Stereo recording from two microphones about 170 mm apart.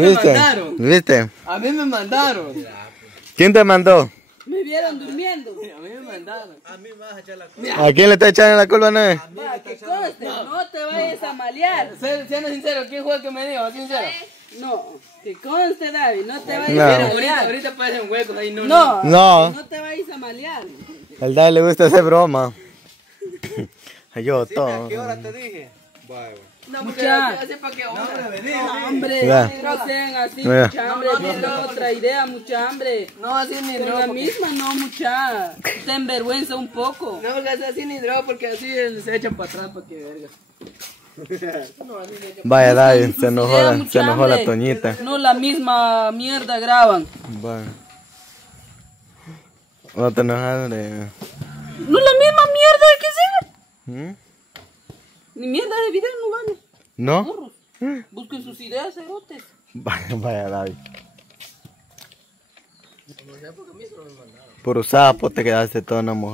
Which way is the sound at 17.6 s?
90° right.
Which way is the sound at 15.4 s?
60° left (ahead or behind).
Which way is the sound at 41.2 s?
45° right (ahead or behind).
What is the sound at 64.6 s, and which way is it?
Speech, 10° left (ahead or behind).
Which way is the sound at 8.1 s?
20° right (ahead or behind).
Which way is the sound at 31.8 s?
65° left (ahead or behind).